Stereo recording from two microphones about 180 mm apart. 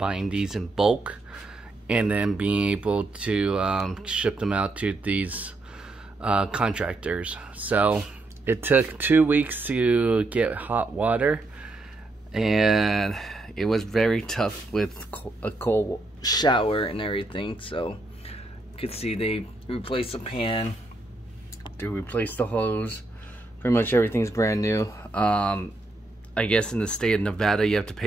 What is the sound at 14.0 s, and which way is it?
Speech, centre (ahead or behind).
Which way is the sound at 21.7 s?
10° left (ahead or behind).